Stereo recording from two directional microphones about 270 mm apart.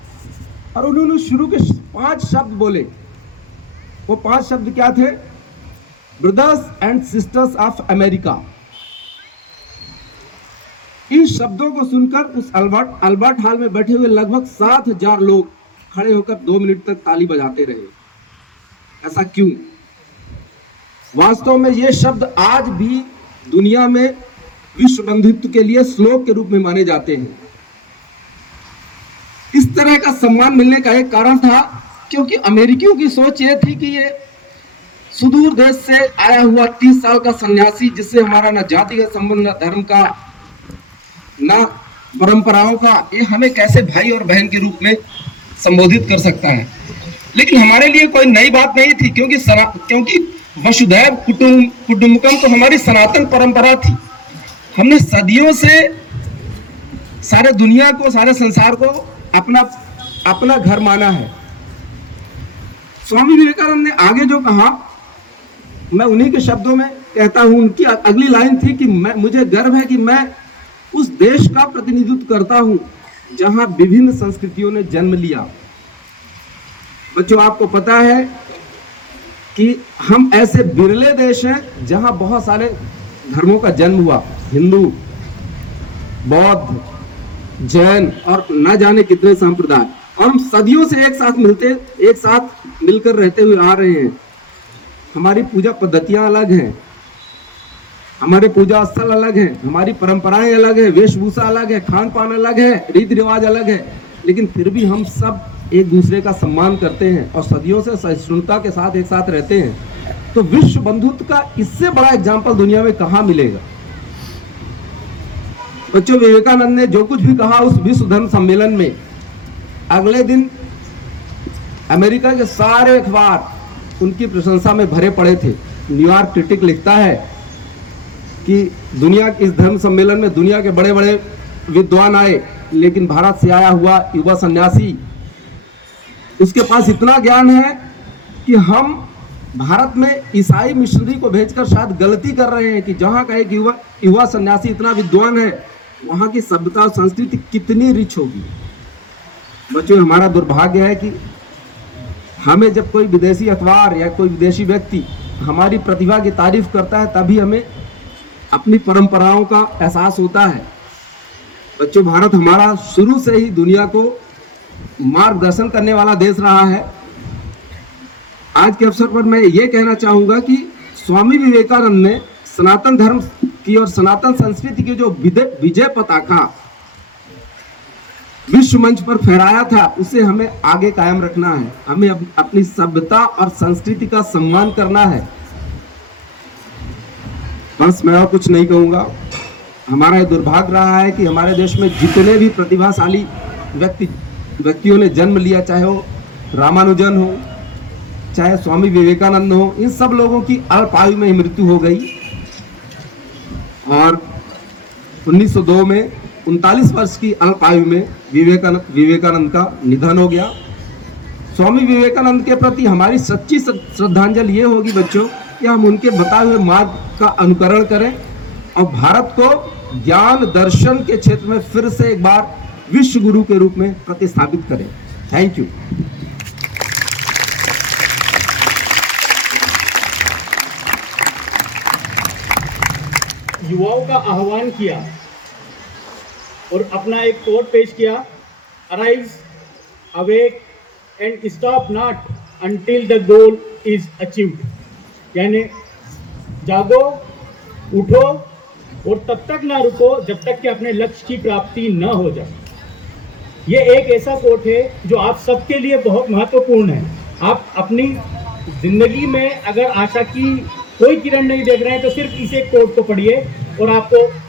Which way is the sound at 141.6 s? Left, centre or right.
Left.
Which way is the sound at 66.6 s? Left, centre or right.
Left.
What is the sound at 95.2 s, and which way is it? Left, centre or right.
A man's voice, left.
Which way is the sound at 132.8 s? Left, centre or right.
Left.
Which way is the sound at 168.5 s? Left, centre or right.
Left.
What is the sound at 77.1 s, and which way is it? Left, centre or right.
Speech, left.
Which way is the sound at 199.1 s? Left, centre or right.
Left.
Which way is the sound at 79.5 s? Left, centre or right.
Left.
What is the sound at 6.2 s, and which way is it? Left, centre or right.
Speech, left.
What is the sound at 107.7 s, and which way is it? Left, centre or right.
A man's voice, left.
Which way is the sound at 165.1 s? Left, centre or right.
Left.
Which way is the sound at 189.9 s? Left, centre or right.
Left.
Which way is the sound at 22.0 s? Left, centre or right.
Left.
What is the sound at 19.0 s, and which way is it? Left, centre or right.
Speech, left.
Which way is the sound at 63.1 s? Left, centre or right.
Left.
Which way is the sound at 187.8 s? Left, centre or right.
Left.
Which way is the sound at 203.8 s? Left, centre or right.
Left.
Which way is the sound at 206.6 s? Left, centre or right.
Left.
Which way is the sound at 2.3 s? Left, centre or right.
Left.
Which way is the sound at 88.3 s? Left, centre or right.
Left.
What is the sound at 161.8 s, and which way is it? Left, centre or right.
Speech, left.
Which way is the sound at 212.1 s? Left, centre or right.
Left.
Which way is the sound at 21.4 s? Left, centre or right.
Left.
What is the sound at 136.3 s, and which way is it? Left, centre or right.
A man's voice, left.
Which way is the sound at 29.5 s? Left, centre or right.
Left.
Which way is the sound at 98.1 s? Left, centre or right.
Left.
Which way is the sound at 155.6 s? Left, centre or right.
Left.